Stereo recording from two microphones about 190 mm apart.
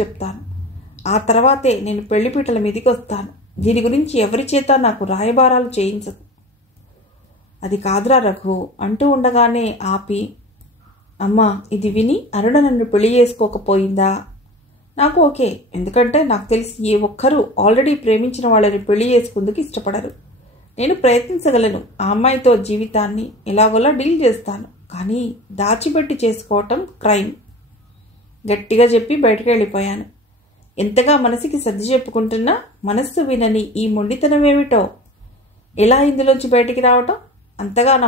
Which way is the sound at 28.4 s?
35° left (ahead or behind).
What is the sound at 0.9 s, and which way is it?
Speech, 35° left (ahead or behind).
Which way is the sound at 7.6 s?
35° left (ahead or behind).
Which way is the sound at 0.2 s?
35° left (ahead or behind).